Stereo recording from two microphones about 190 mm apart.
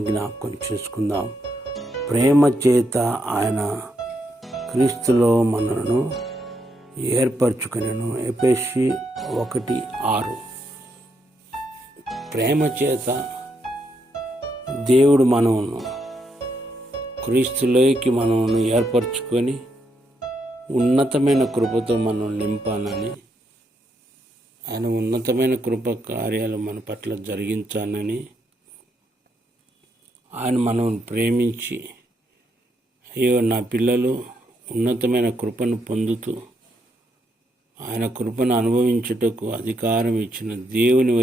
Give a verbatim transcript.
జ్ఞాపకం చేసుకుందాం. ప్రేమ చేత ఆయన క్రీస్తులో మనలను ఏర్పరచుకొనెను. ఎఫెసీ ఒకటి ఆరు. ప్రేమ చేత దేవుడు మనను క్రీస్తులోకి మనను ఏర్పరచుకొని ఉన్నతమైన కృపతో మనం నింపాలని, ఆయన ఉన్నతమైన కృప కార్యాలు మన పట్ల జరిగించాలని, ఆయన మనం ప్రేమించి అయ్యో నా పిల్లలు ఉన్నతమైన కృపను పొందుతూ ఆయన కృపను అనుభవించుటకు అధికారం ఇచ్చిన దేవుని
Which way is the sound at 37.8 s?
45° right (ahead or behind).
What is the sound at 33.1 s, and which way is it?
Speech, 45° right (ahead or behind).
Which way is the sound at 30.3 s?
35° right (ahead or behind).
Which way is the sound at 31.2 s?
50° right (ahead or behind).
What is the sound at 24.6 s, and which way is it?
Speech, 60° right (ahead or behind).